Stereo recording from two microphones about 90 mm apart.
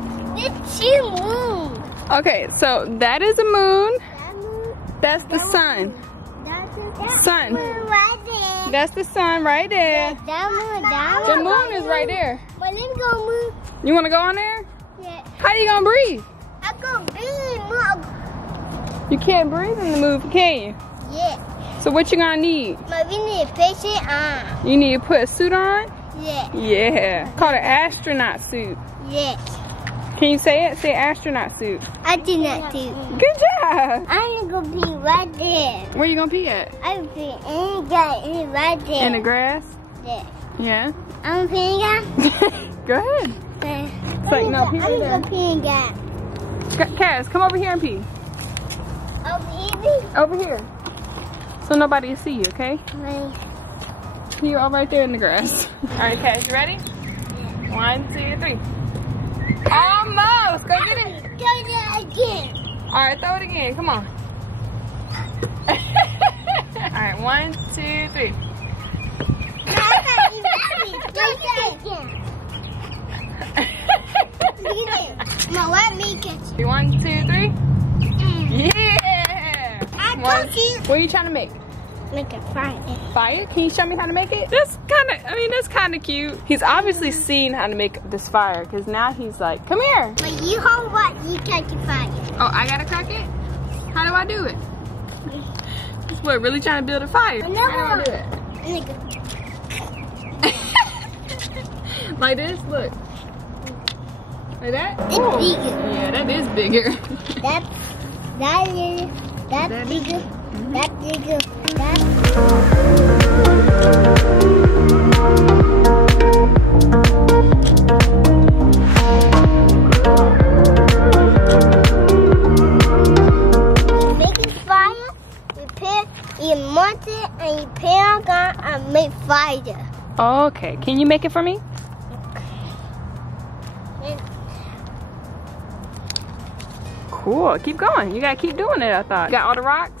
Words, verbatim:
It's two moons. Okay, so that is a moon. That moon. That's the that sun. Moon. That's the sun. Moon right there. That's the sun right there. That, that moon, that the moon is right there. But let me go moon. You want to go on there? Yeah. How you gonna breathe? I can breathe, Mom. You can't breathe in the moon, can you? Yeah. So what you gonna need? Mom, we need to put it on. You need to put a suit on? Yeah. Yeah. It's called an astronaut suit. Yeah. Can you say it? Say astronaut suit. Astronaut suit. Good job. I'm gonna go pee right there. Where you gonna pee at? I'm gonna pee in the grass right there. In the grass? Yeah. Yeah? I'm gonna pee in the grass. Go ahead. Okay. It's like, no, pee right there. I'm gonna go pee in the grass. Cass, come over here and pee. Over here? Over here. So nobody will see you, okay? Right. You're all right there in the grass. All right, Cass, you ready? Yeah. One, two, three. Almost! Go get it! Go get it again! Alright, throw it again. Come on. Alright, one, two, three. No, let me catch it. One, two, three. Mm. Yeah! I one. You. What are you trying to make? Make a fire. Fire? Can you show me how to make it? That's kind of, I mean, that's kind of cute. He's obviously seen how to make this fire because now he's like, come here. But you hold what? You crack the fire. Oh, I gotta crack it? How do I do it? This boy really trying to build a fire. No. How do I do it? Like this? Look. Like that? It's Ooh. Bigger. Yeah, that is bigger. That's, that is, that's that bigger. Mm-hmm. That's bigger. Making fire, you put, you melt it, and you put on and make fire. Okay, can you make it for me? Okay. Cool, keep going. You gotta keep doing it, I thought. You got all the rocks?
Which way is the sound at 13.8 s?
20° left (ahead or behind).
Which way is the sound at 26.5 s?
15° left (ahead or behind).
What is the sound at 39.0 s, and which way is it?
Speech, 25° left (ahead or behind).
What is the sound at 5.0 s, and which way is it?
Speech, 20° left (ahead or behind).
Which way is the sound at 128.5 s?
20° right (ahead or behind).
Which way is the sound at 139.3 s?
20° left (ahead or behind).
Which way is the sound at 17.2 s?
5° right (ahead or behind).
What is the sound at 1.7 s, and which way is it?
A woman's voice, 25° left (ahead or behind).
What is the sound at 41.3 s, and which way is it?
A child's voice, 10° left (ahead or behind).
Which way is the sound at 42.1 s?
25° left (ahead or behind).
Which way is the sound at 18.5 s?
20° left (ahead or behind).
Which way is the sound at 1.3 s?
15° right (ahead or behind).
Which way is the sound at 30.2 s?
15° left (ahead or behind).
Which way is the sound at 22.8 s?
Centre (ahead or behind).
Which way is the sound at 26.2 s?
Centre (ahead or behind).